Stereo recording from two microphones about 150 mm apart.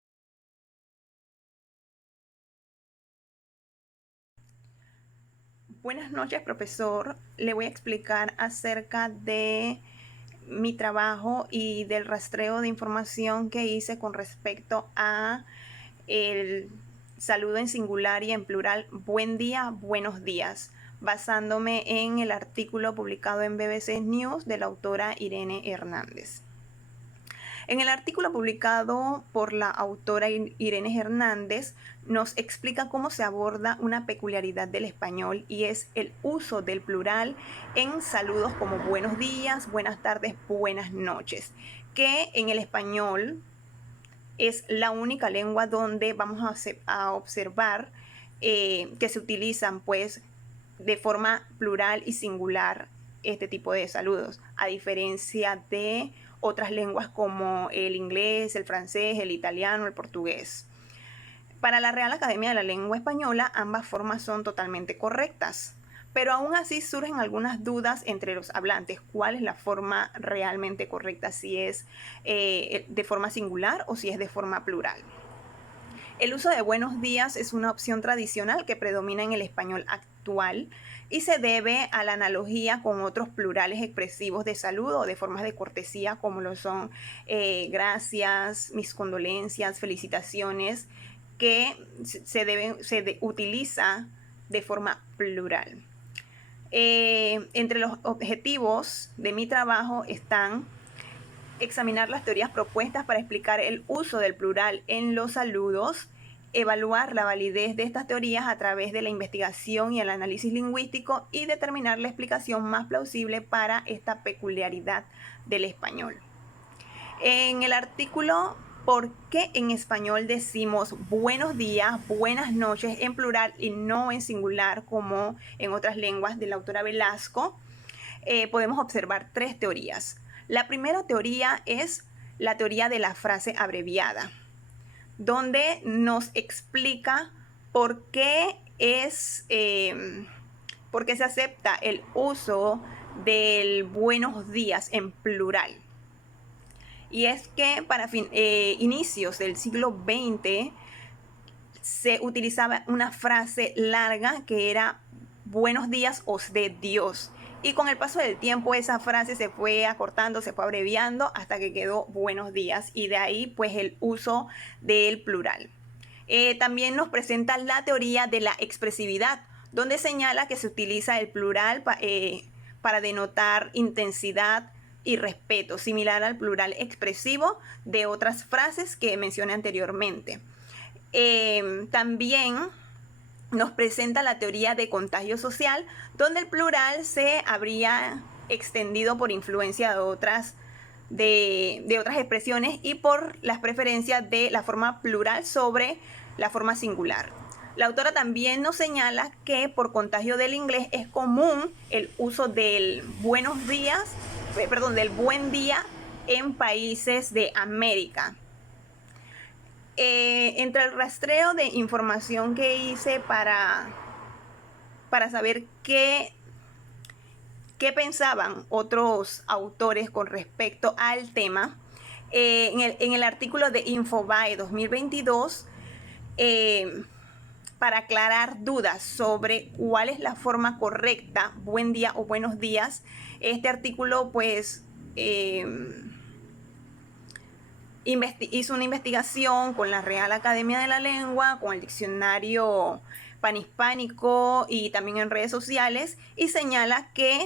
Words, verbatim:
Buenas noches, profesor. Le voy a explicar acerca de mi trabajo y del rastreo de información que hice con respecto a el saludo en singular y en plural, buen día, buenos días, basándome en el artículo publicado en B B C News de la autora Irene Hernández. En el artículo publicado por la autora Irene Hernández nos explica cómo se aborda una peculiaridad del español y es el uso del plural en saludos como buenos días, buenas tardes, buenas noches, que en el español es la única lengua donde vamos a observar eh, que se utilizan pues de forma plural y singular este tipo de saludos, a diferencia de otras lenguas como el inglés, el francés, el italiano, el portugués. Para la Real Academia de la Lengua Española, ambas formas son totalmente correctas, pero aún así surgen algunas dudas entre los hablantes. ¿Cuál es la forma realmente correcta? Si es eh, de forma singular o si es de forma plural. El uso de buenos días es una opción tradicional que predomina en el español actual y se debe a la analogía con otros plurales expresivos de saludo o de formas de cortesía como lo son eh, gracias, mis condolencias, felicitaciones, que se, deben, se de, utiliza de forma plural. Eh, entre los objetivos de mi trabajo están examinar las teorías propuestas para explicar el uso del plural en los saludos, evaluar la validez de estas teorías a través de la investigación y el análisis lingüístico y determinar la explicación más plausible para esta peculiaridad del español. En el artículo ¿por qué en español decimos buenos días, buenas noches en plural y no en singular como en otras lenguas de la autora Velasco? Eh, podemos observar tres teorías. La primera teoría es la teoría de la frase abreviada, donde nos explica por qué, es, eh, por qué se acepta el uso del buenos días en plural. Y es que para fin, eh, inicios del siglo veinte se utilizaba una frase larga que era buenos días os dé Dios. Y con el paso del tiempo esa frase se fue acortando, se fue abreviando hasta que quedó buenos días y de ahí pues el uso del plural. Eh, también nos presenta la teoría de la expresividad, donde señala que se utiliza el plural pa, eh, para denotar intensidad y respeto, similar al plural expresivo de otras frases que mencioné anteriormente. Eh, también nos presenta la teoría de contagio social, donde el plural se habría extendido por influencia de otras, de, de otras expresiones y por las preferencias de la forma plural sobre la forma singular. La autora también nos señala que por contagio del inglés es común el uso del buenos días, eh, perdón, del buen día en países de América. Eh, entre el rastreo de información que hice para, para saber qué, qué pensaban otros autores con respecto al tema, eh, en, el, en el artículo de Infobae dos mil veintidós, eh, para aclarar dudas sobre cuál es la forma correcta, buen día o buenos días, este artículo pues Eh, hizo una investigación con la Real Academia de la Lengua, con el diccionario panhispánico y también en redes sociales y señala que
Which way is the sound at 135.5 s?
10° left (ahead or behind).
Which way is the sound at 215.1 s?
10° left (ahead or behind).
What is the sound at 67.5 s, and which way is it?
Speech, 10° left (ahead or behind).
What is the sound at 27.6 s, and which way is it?
Speech, 10° left (ahead or behind).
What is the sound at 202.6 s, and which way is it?
A woman's voice, 10° left (ahead or behind).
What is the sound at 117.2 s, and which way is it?
A woman's voice, 10° left (ahead or behind).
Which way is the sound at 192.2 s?
20° left (ahead or behind).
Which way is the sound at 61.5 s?
10° left (ahead or behind).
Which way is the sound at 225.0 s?
10° left (ahead or behind).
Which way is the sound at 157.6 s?
10° left (ahead or behind).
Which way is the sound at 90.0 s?
10° left (ahead or behind).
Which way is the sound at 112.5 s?
15° left (ahead or behind).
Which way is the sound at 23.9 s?
10° left (ahead or behind).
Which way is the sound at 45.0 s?
10° left (ahead or behind).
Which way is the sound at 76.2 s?
15° left (ahead or behind).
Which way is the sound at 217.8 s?
5° left (ahead or behind).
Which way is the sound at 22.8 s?
10° left (ahead or behind).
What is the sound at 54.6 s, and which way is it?
Speech, 15° left (ahead or behind).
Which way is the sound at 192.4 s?
10° left (ahead or behind).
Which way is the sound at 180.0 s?
10° left (ahead or behind).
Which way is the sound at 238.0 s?
10° left (ahead or behind).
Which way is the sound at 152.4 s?
10° left (ahead or behind).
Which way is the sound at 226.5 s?
10° left (ahead or behind).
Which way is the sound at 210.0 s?
10° left (ahead or behind).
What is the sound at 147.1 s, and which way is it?
Speech, 10° left (ahead or behind).